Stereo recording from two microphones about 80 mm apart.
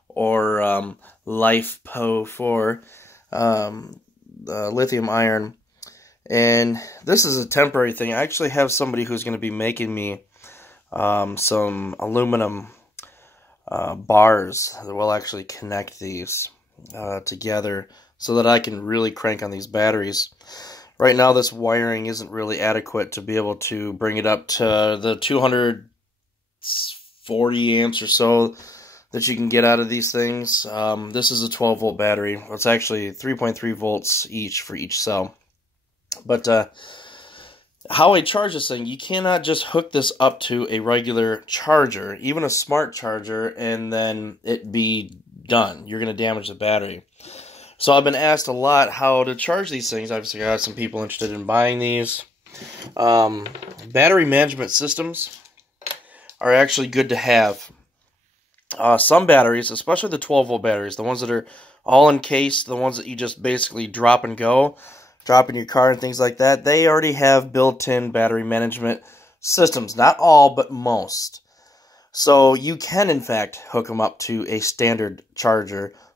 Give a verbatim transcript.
or um, LiFePO for um, uh, lithium iron. And this is a temporary thing. I actually have somebody who's going to be making me um, some aluminum uh, bars that will actually connect these uh, together so that I can really crank on these batteries. Right now this wiring isn't really adequate to be able to bring it up to the two hundred forty amps or so that you can get out of these things. Um, this is a twelve volt battery. It's actually three point three volts each for each cell. But uh, how I charge this thing, you cannot just hook this up to a regular charger, even a smart charger, and then it be done. You're going to damage the battery. So I've been asked a lot how to charge these things. Obviously, I got some people interested in buying these. Um, battery management systems are actually good to have. Uh, some batteries, especially the twelve volt batteries, the ones that are all encased, the ones that you just basically drop and go, drop in your car and things like that, they already have built-in battery management systems. Not all, but most. So you can, in fact, hook them up to a standard charger,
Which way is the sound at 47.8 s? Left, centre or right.
Left.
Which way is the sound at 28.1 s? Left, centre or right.
Left.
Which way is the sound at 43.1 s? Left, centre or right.
Left.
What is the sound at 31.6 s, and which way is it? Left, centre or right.
Speech, left.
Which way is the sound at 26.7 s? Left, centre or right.
Left.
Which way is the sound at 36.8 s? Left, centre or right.
Left.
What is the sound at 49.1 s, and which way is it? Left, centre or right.
Speech, centre.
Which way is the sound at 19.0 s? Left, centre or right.
Left.